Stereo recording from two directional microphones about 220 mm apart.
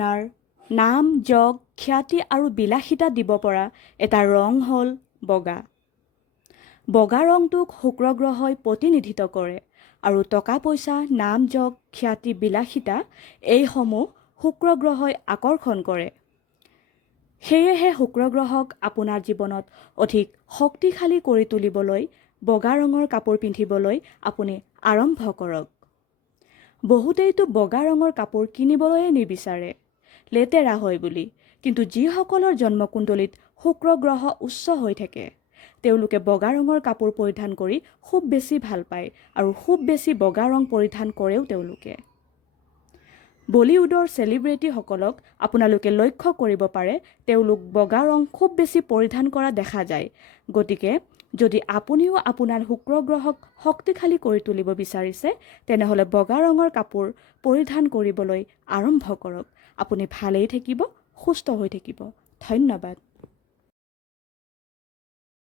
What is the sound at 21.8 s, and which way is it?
A woman's voice, 40° left (ahead or behind).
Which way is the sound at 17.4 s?
40° left (ahead or behind).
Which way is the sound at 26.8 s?
35° left (ahead or behind).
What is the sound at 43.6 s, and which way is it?
Speech, 40° left (ahead or behind).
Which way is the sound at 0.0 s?
30° left (ahead or behind).